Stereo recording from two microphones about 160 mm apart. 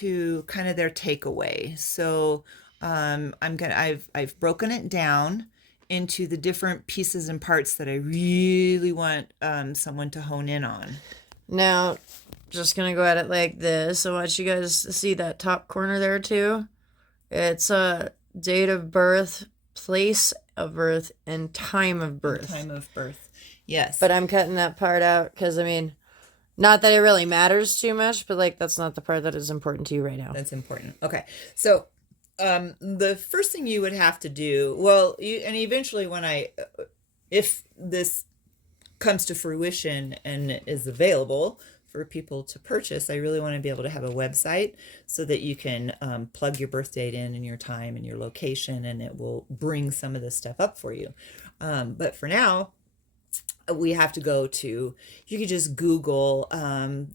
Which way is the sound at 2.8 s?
85° left.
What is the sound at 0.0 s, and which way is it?
Speech, 75° left (ahead or behind).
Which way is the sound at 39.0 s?
70° left (ahead or behind).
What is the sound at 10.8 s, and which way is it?
Speech, 20° right (ahead or behind).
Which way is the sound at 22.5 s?
40° left (ahead or behind).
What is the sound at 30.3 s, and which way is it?
Speech, 55° left (ahead or behind).